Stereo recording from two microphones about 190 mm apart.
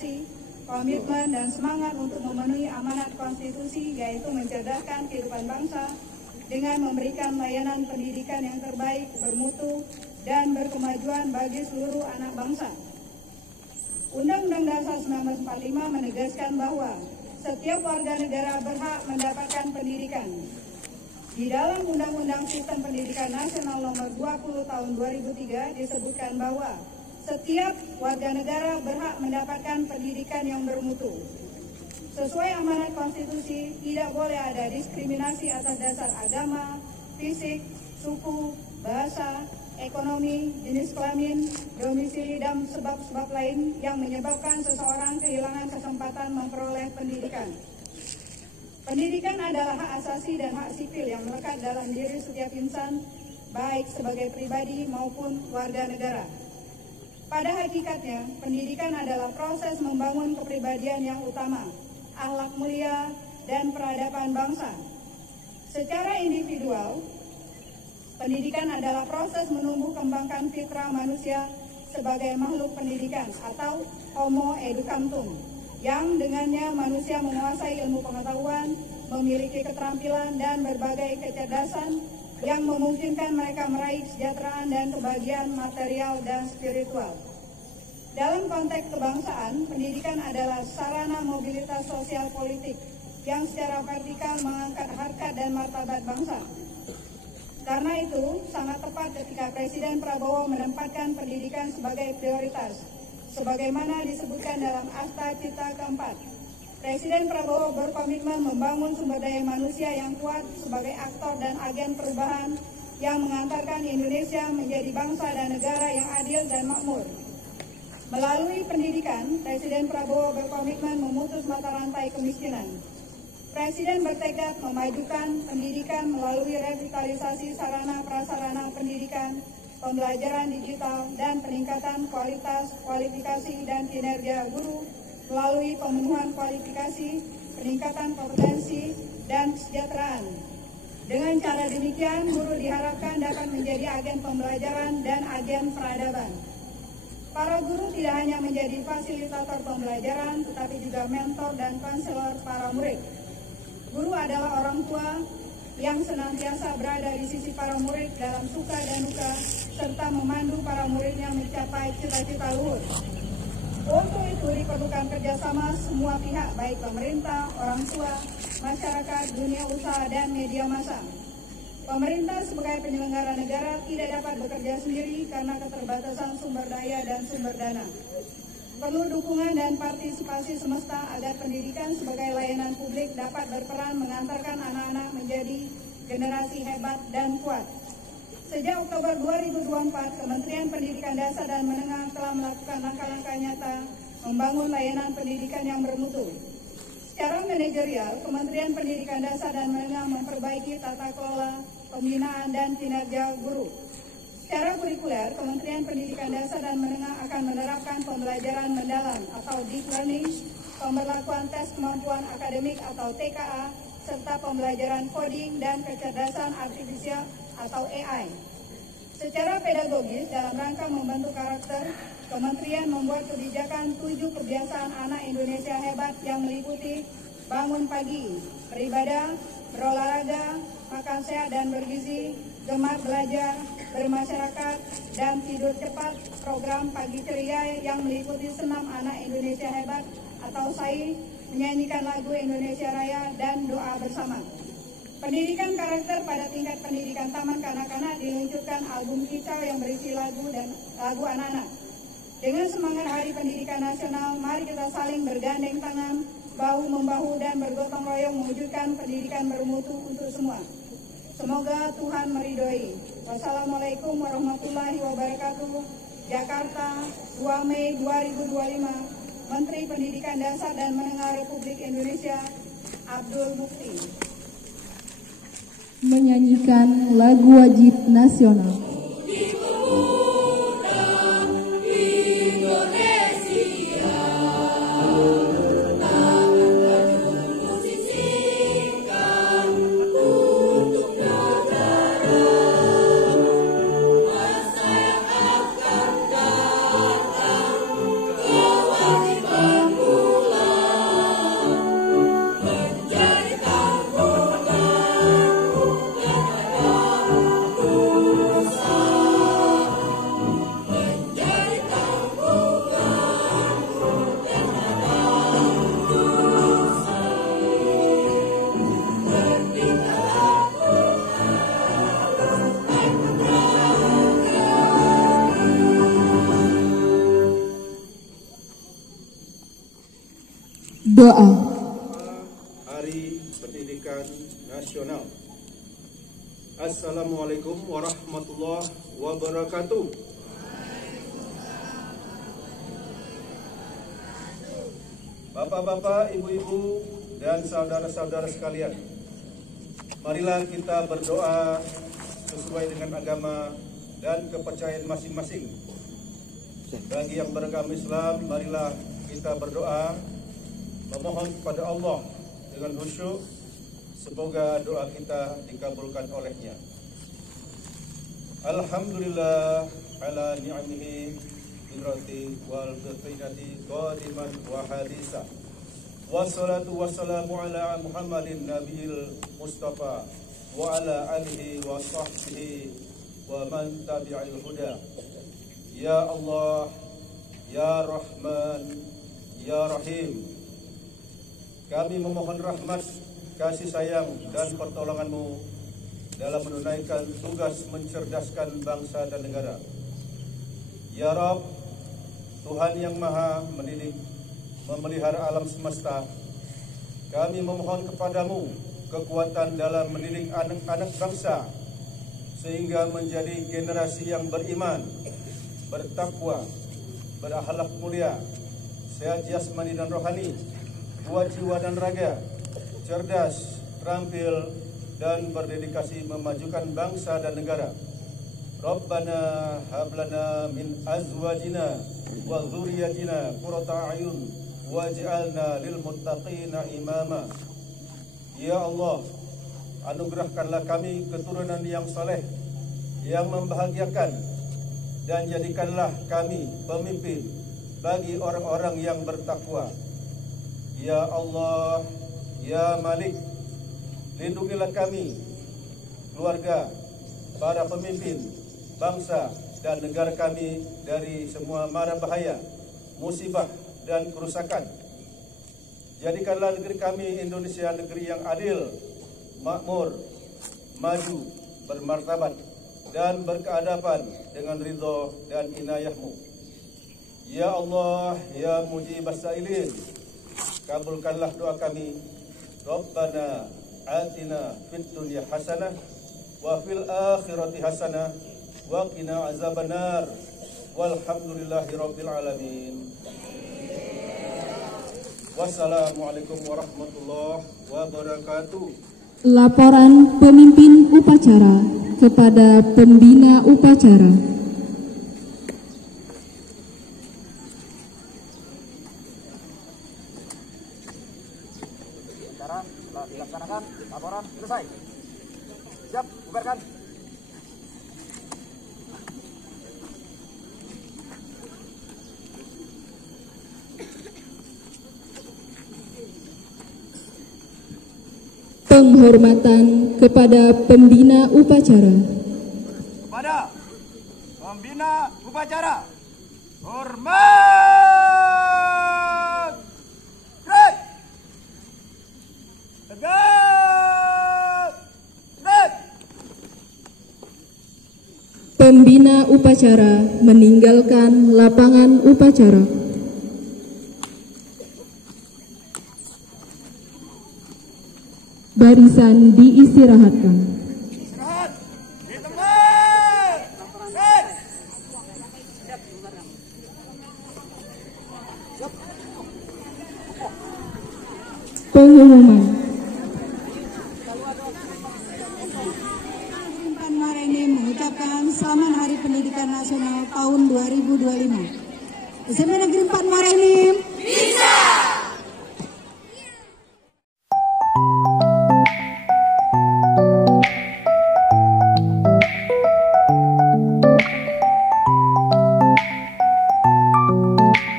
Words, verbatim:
komitmen dan semangat untuk memenuhi amanat konstitusi, yaitu mencerdaskan kehidupan bangsa dengan memberikan layanan pendidikan yang terbaik, bermutu, dan berkemajuan bagi seluruh anak bangsa. Undang-Undang Dasar seribu sembilan ratus empat puluh lima menegaskan bahwa setiap warga negara berhak mendapatkan pendidikan. Di dalam Undang-Undang Sistem Pendidikan Nasional Nomor dua puluh Tahun dua ribu tiga disebutkan bahwa setiap warga negara berhak mendapatkan pendidikan yang bermutu. Sesuai amanat konstitusi, tidak boleh ada diskriminasi atas dasar agama, fisik, suku, bahasa, ekonomi, jenis kelamin, domisili, dan sebab-sebab lain yang menyebabkan seseorang kehilangan kesempatan memperoleh pendidikan. Pendidikan adalah hak asasi dan hak sipil yang melekat dalam diri setiap insan, baik sebagai pribadi maupun warga negara. Pada hakikatnya, pendidikan adalah proses membangun kepribadian yang utama, akhlak mulia, dan peradaban bangsa. Secara individual, pendidikan adalah proses menumbuh kembangkan fitrah manusia sebagai makhluk pendidikan atau homo educantum, yang dengannya manusia menguasai ilmu pengetahuan, memiliki keterampilan dan berbagai kecerdasan yang memungkinkan mereka meraih kesejahteraan dan kebahagiaan material dan spiritual. Dalam konteks kebangsaan, pendidikan adalah sarana mobilitas sosial politik yang secara vertikal mengangkat harkat dan martabat bangsa. Karena itu, sangat tepat ketika Presiden Prabowo menempatkan pendidikan sebagai prioritas, sebagaimana disebutkan dalam Akta Cipta keempat. Presiden Prabowo berkomitmen membangun sumber daya manusia yang kuat sebagai aktor dan agen perubahan yang mengantarkan Indonesia menjadi bangsa dan negara yang adil dan makmur. Melalui pendidikan, Presiden Prabowo berkomitmen memutus mata rantai kemiskinan. Presiden bertekad memajukan pendidikan melalui revitalisasi sarana prasarana pendidikan, pembelajaran digital, dan peningkatan kualitas, kualifikasi, dan kinerja guru melalui pemenuhan kualifikasi, peningkatan kompetensi, dan kesejahteraan. Dengan cara demikian, guru diharapkan dapat menjadi agen pembelajaran dan agen peradaban. Para guru tidak hanya menjadi fasilitator pembelajaran, tetapi juga mentor dan konselor para murid. Guru adalah orang tua yang senantiasa berada di sisi para murid dalam suka dan duka, serta memandu para muridnya mencapai cita-cita luhur. Untuk itu diperlukan kerjasama semua pihak, baik pemerintah, orang tua, masyarakat, dunia usaha, dan media massa. Pemerintah sebagai penyelenggara negara tidak dapat bekerja sendiri karena keterbatasan sumber daya dan sumber dana. Perlu dukungan dan partisipasi semesta agar pendidikan sebagai layanan publik dapat berperan mengantarkan anak-anak menjadi generasi hebat dan kuat. Sejak Oktober dua ribu dua puluh empat, Kementerian Pendidikan Dasar dan Menengah telah melakukan langkah-langkah nyata membangun layanan pendidikan yang bermutu. Secara manajerial, Kementerian Pendidikan Dasar dan Menengah memperbaiki tata kelola, pembinaan, dan kinerja guru. Secara kurikuler, Kementerian Pendidikan Dasar dan Menengah akan menerapkan pembelajaran mendalam atau deep learning, pemberlakuan tes kemampuan akademik atau T K A, serta pembelajaran coding dan kecerdasan artifisial atau A I. Secara pedagogis, dalam rangka membentuk karakter, Kementerian membuat kebijakan tujuh kebiasaan anak Indonesia hebat yang meliputi bangun pagi, beribadah, berolahraga, makan sehat dan bergizi, gemar belajar, bermasyarakat, dan tidur cepat. Program Pagi Ceria yang meliputi senam anak Indonesia hebat atau S A I, menyanyikan lagu Indonesia Raya, dan doa bersama. Pendidikan karakter pada tingkat pendidikan taman kanak-kanak diluncurkan album kicau yang berisi lagu dan lagu anak-anak. Dengan semangat Hari Pendidikan Nasional, mari kita saling bergandeng tangan, bahu-membahu dan bergotong royong mewujudkan pendidikan bermutu untuk semua. Semoga Tuhan meridhoi. Wassalamualaikum warahmatullahi wabarakatuh. Jakarta, dua Mei dua ribu dua puluh lima. Menteri Pendidikan Dasar dan Menengah Republik Indonesia, Abdul Mukti. Menyanyikan lagu wajib nasional. Doa. Hari Pendidikan Nasional. Assalamualaikum warahmatullahi wabarakatuh. Bapak-bapak, ibu-ibu, dan saudara-saudara sekalian, marilah kita berdoa sesuai dengan agama dan kepercayaan masing-masing. Bagi yang beragama Islam, marilah kita berdoa memohon kepada Allah dengan khusyuk, semoga doa kita dikabulkan olehnya. Alhamdulillah ala ni'amihi bidrati wal batinati qadiman wa hadisa. Wassalatu wassalamu ala Muhammadin nabiyil Mustafa wa ala alihi wa sahbihi wa man tabi'il huda. Ya Allah, Ya Rahman, Ya Rahim, kami memohon rahmat, kasih sayang, dan pertolongan-Mu dalam menunaikan tugas mencerdaskan bangsa dan negara. Ya Rabb, Tuhan yang maha mendidik, memelihara alam semesta, kami memohon kepadamu kekuatan dalam mendidik anak-anak bangsa, sehingga menjadi generasi yang beriman, bertakwa, berakhlak mulia, sehat jasmani dan rohani, kuat jiwa dan raga, cerdas, terampil, dan berdedikasi memajukan bangsa dan negara. Rabbana hablana min azwajina wa dzurriyyatina qurrata a'yun waj'alna lil muttaqina imama. Ya Allah, anugerahkanlah kami keturunan yang saleh, yang membahagiakan, dan jadikanlah kami pemimpin bagi orang-orang yang bertakwa. Ya Allah, Ya Malik, lindungilah kami, keluarga, para pemimpin, bangsa, dan negara kami dari semua mara bahaya, musibah, dan kerusakan. Jadikanlah negeri kami Indonesia negeri yang adil, makmur, maju, bermartabat, dan berkeadaban dengan ridho dan inayah-Mu. Ya Allah, Ya Mujibas Sa'ilin, kabulkanlah doa kami. Rabbana atina fid dunya hasanah wa fil akhirati hasanah wa qina azabannar. Walhamdulillahi rabbil alamin. Wassalamualaikum warahmatullahi wabarakatuh. Laporan pemimpin upacara kepada pembina upacara. Setelah dilaksanakan, laporan selesai. Siap, bubarkan. Penghormatan kepada pembina upacara. Kepada pembina upacara, hormat. Pembina upacara meninggalkan lapangan upacara. Barisan diistirahatkan. Istirahat di tempat. Pengumuman. Mengucapkan Selamat Hari Pendidikan Nasional tahun dua ribu dua puluh lima. S M P Negeri empat Muara Enim bisa.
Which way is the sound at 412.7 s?
Centre (ahead or behind).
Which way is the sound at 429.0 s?
Centre (ahead or behind).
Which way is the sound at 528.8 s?
75° right (ahead or behind).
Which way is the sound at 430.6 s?
Centre (ahead or behind).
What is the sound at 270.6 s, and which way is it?
A woman's voice, 40° right (ahead or behind).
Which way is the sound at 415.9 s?
Centre (ahead or behind).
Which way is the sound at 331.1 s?
20° right (ahead or behind).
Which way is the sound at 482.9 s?
Centre (ahead or behind).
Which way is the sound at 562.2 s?
40° left (ahead or behind).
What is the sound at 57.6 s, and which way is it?
A woman's voice, 40° right (ahead or behind).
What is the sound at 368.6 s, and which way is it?
A man's voice, centre (ahead or behind).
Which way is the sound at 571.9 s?
35° left (ahead or behind).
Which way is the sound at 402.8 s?
Centre (ahead or behind).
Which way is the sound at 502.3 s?
45° right (ahead or behind).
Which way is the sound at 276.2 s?
60° right (ahead or behind).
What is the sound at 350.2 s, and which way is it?
A man's voice, 5° right (ahead or behind).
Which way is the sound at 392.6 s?
Centre (ahead or behind).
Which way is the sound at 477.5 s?
Centre (ahead or behind).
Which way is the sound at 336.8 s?
5° right (ahead or behind).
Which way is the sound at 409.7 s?
Centre (ahead or behind).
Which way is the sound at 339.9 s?
Centre (ahead or behind).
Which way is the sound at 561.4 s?
35° left (ahead or behind).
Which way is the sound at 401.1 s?
Centre (ahead or behind).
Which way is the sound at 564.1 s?
40° left (ahead or behind).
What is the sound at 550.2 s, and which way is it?
Music, 45° right (ahead or behind).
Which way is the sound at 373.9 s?
Centre (ahead or behind).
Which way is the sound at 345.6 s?
Centre (ahead or behind).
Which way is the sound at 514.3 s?
15° left (ahead or behind).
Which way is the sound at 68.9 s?
40° right (ahead or behind).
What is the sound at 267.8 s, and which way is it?
A woman's voice, 40° right (ahead or behind).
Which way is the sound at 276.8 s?
40° right (ahead or behind).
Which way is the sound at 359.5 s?
Centre (ahead or behind).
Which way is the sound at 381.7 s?
15° right (ahead or behind).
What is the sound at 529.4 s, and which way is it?
Speech, 30° right (ahead or behind).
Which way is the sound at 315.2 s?
45° right (ahead or behind).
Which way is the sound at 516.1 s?
15° left (ahead or behind).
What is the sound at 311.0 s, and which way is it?
Music, 40° right (ahead or behind).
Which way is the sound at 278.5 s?
40° right (ahead or behind).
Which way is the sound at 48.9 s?
45° right (ahead or behind).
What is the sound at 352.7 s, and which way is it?
A man's voice, 5° right (ahead or behind).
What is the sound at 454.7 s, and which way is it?
A man's voice, centre (ahead or behind).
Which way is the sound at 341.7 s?
45° right (ahead or behind).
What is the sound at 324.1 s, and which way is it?
Music, 50° right (ahead or behind).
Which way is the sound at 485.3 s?
5° right (ahead or behind).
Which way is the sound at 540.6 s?
20° left (ahead or behind).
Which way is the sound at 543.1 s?
35° left (ahead or behind).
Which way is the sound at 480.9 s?
Centre (ahead or behind).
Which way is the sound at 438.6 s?
Centre (ahead or behind).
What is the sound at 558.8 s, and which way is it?
Music, 60° right (ahead or behind).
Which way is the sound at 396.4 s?
Centre (ahead or behind).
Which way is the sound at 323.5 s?
35° right (ahead or behind).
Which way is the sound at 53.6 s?
40° right (ahead or behind).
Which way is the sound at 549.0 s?
40° right (ahead or behind).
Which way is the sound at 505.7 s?
60° left (ahead or behind).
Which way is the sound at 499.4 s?
35° right (ahead or behind).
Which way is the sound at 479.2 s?
Centre (ahead or behind).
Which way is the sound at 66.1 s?
40° right (ahead or behind).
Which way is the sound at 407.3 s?
Centre (ahead or behind).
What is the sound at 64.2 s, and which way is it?
A woman's voice, 40° right (ahead or behind).